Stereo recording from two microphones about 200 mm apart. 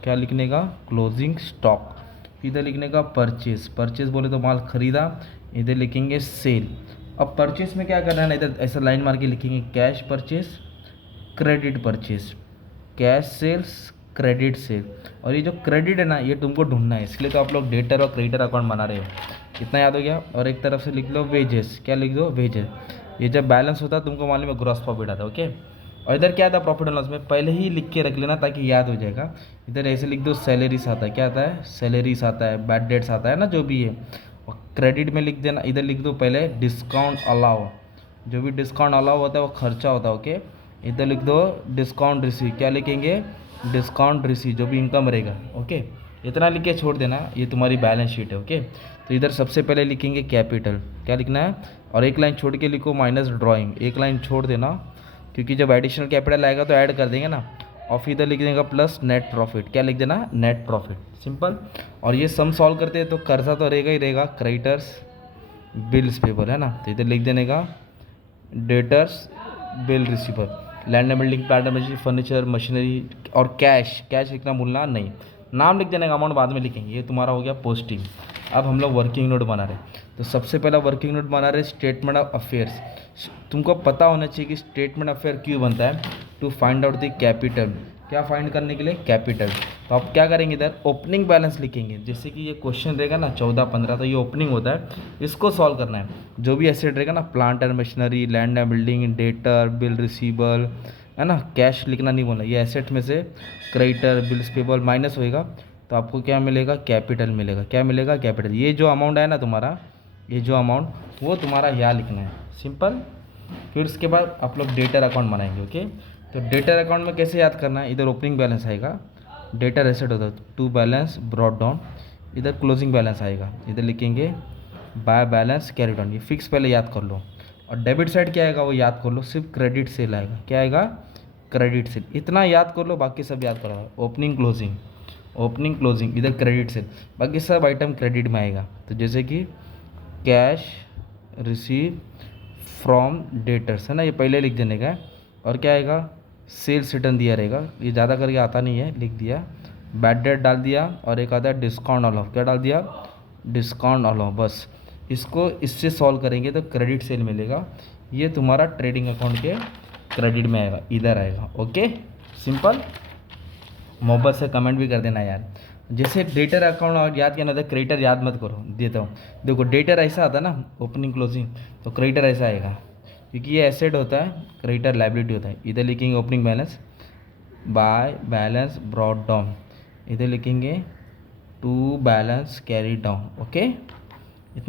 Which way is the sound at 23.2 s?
55° left (ahead or behind).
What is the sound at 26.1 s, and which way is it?
A man's voice, 45° left (ahead or behind).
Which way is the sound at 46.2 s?
30° left (ahead or behind).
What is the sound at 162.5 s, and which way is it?
Speech, 25° left (ahead or behind).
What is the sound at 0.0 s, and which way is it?
Speech, 60° left (ahead or behind).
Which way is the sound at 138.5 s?
50° left (ahead or behind).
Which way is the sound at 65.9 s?
50° left (ahead or behind).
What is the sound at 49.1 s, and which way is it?
A man's voice, 55° left (ahead or behind).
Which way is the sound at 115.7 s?
35° left (ahead or behind).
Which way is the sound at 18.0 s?
30° left (ahead or behind).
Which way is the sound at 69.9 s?
45° left (ahead or behind).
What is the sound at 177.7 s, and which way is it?
Speech, 45° left (ahead or behind).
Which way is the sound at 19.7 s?
50° left (ahead or behind).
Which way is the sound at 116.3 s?
50° left (ahead or behind).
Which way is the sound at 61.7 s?
45° left (ahead or behind).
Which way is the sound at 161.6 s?
40° left (ahead or behind).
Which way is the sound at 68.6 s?
45° left (ahead or behind).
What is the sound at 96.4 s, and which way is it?
Speech, 50° left (ahead or behind).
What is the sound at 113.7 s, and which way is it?
A man's voice, 40° left (ahead or behind).